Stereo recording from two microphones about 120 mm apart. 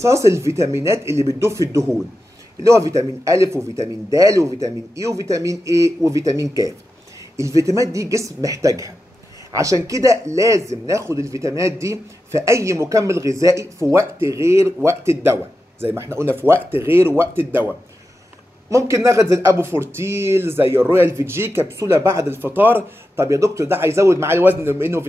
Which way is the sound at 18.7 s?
25° right (ahead or behind).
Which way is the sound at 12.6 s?
25° right (ahead or behind).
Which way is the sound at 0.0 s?
25° right (ahead or behind).